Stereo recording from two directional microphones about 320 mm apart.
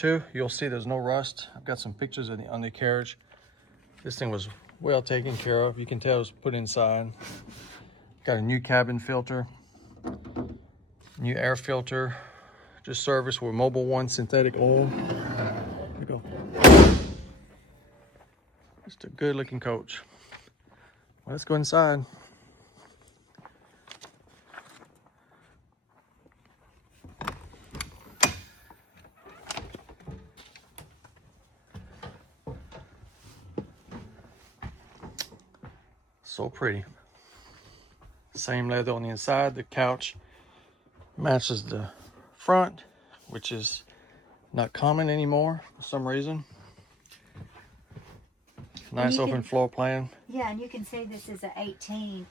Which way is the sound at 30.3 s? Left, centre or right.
Centre.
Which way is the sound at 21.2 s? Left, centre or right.
Centre.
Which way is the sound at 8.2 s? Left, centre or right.
Centre.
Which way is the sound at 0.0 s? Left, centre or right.
Centre.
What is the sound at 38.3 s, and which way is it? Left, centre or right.
Speech, centre.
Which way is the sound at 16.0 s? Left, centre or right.
Left.